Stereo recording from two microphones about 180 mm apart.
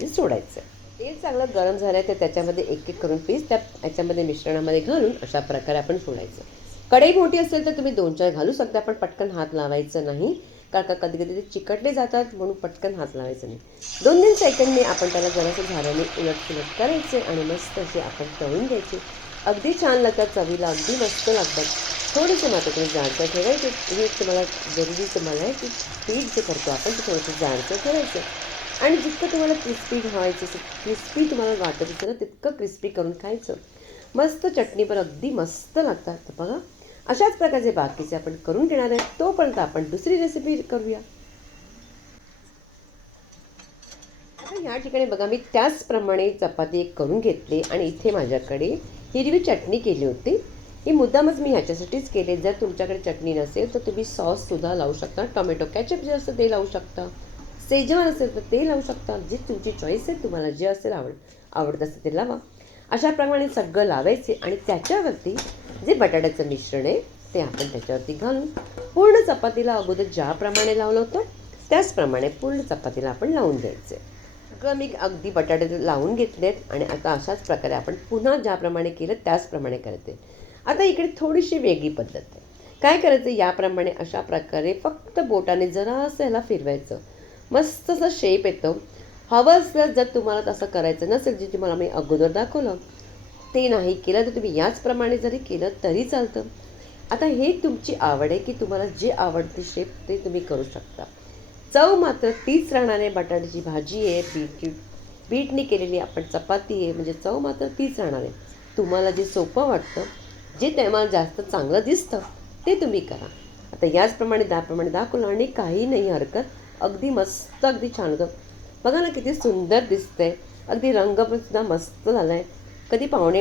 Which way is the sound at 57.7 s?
20° left (ahead or behind).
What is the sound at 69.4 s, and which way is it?
A woman's voice, 10° left (ahead or behind).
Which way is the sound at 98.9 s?
15° left (ahead or behind).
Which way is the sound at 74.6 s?
10° left (ahead or behind).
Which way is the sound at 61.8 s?
10° left (ahead or behind).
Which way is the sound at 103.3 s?
10° left (ahead or behind).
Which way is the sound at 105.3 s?
10° left (ahead or behind).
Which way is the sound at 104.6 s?
5° right (ahead or behind).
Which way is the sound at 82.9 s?
5° left (ahead or behind).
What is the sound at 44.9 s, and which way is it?
A woman's voice, 10° left (ahead or behind).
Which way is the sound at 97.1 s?
10° left (ahead or behind).